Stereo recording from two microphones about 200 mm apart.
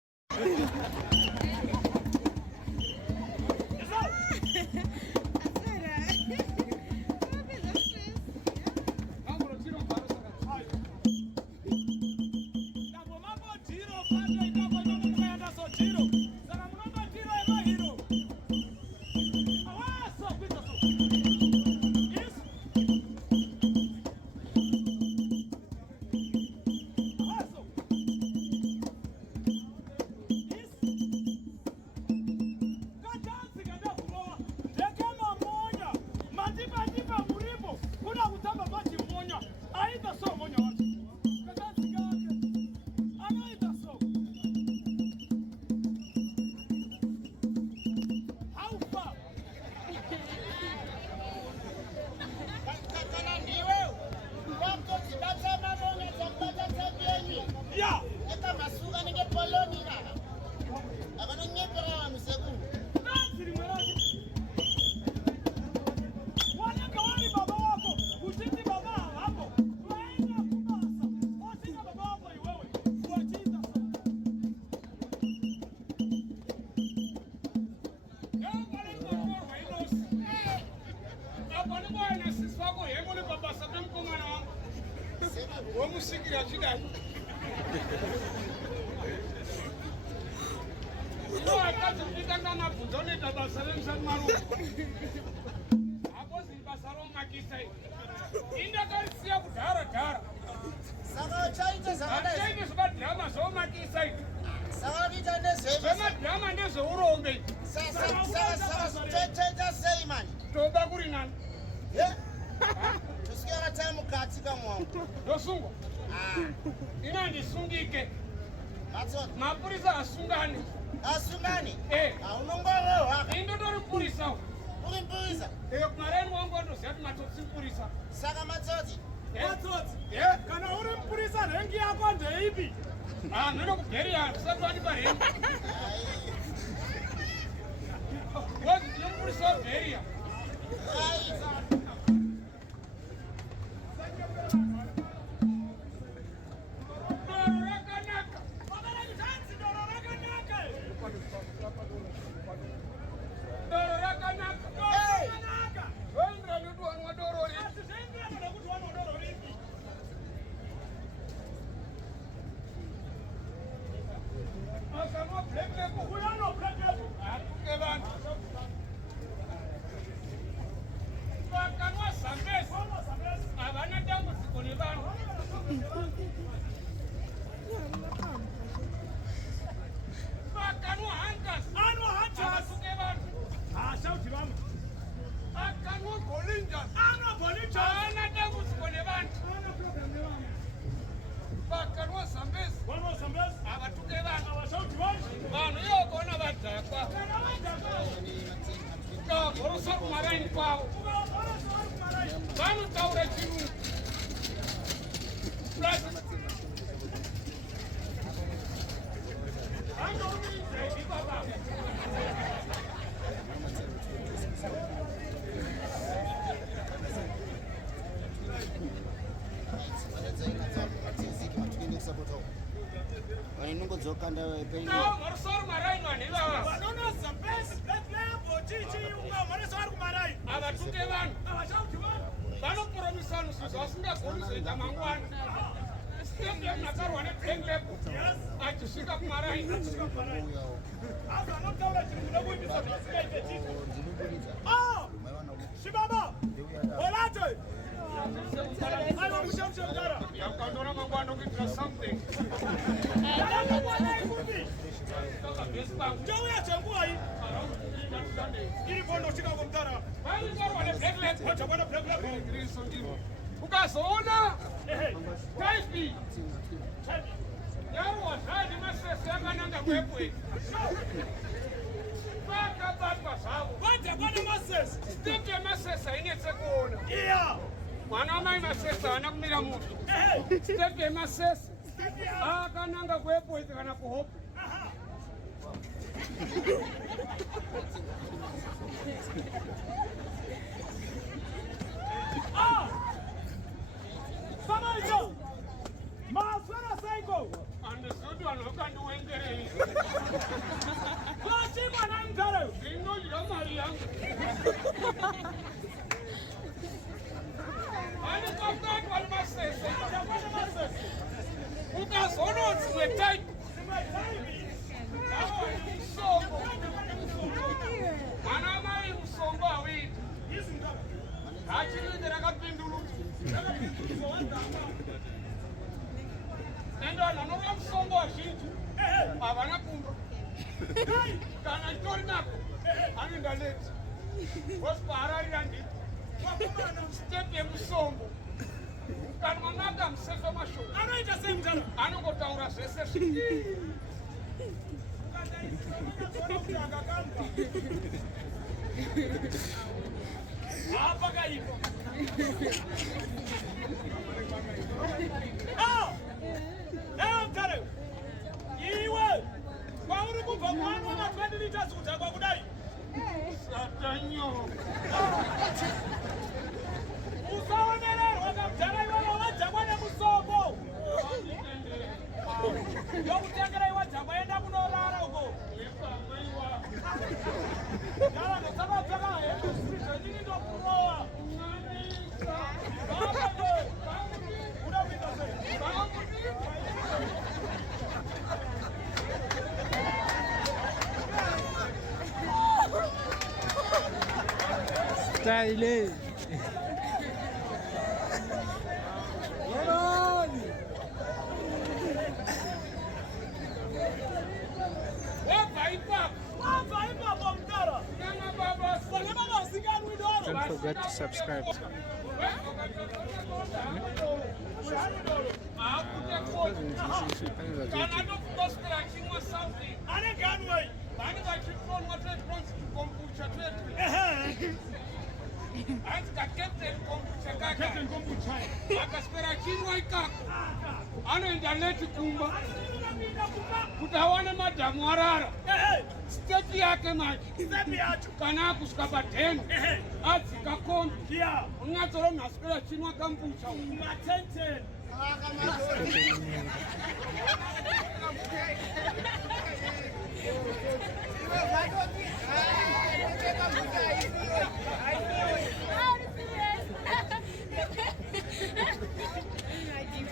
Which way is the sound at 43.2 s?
5° right (ahead or behind).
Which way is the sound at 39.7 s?
5° right (ahead or behind).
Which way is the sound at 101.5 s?
Centre (ahead or behind).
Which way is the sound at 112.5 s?
50° right (ahead or behind).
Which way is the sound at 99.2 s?
Centre (ahead or behind).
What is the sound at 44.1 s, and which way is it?
Music, 30° right (ahead or behind).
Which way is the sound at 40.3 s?
30° right (ahead or behind).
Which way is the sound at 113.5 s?
5° left (ahead or behind).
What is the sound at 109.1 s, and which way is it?
Speech, centre (ahead or behind).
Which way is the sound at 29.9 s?
35° right (ahead or behind).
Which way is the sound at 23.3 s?
30° right (ahead or behind).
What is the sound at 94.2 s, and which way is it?
Speech, 60° right (ahead or behind).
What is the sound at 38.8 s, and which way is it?
Music, 30° right (ahead or behind).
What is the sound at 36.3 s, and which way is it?
Clip-clop, 5° right (ahead or behind).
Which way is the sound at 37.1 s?
5° right (ahead or behind).